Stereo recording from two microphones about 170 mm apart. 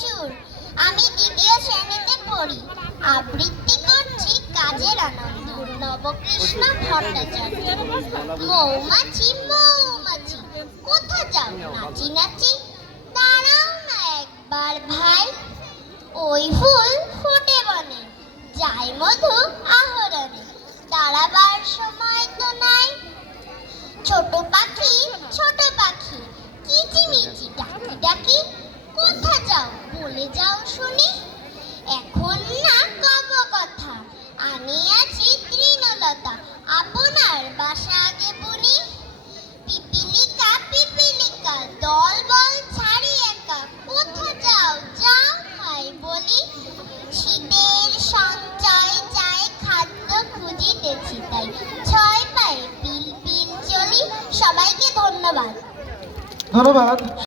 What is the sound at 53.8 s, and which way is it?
Children playing, 35° right (ahead or behind).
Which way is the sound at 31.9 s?
35° right (ahead or behind).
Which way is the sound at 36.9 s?
35° right (ahead or behind).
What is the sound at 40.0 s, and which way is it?
Child singing, 35° right (ahead or behind).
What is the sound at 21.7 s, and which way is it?
Music, 30° right (ahead or behind).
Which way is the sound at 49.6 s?
35° right (ahead or behind).